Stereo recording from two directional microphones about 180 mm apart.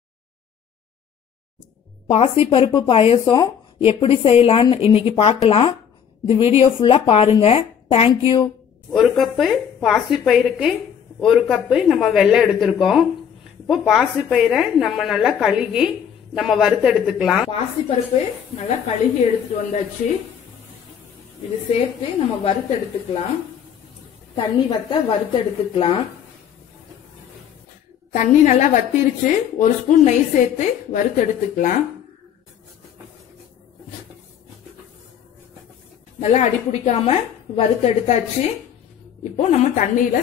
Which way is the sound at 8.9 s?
Centre (ahead or behind).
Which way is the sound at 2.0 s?
30° left (ahead or behind).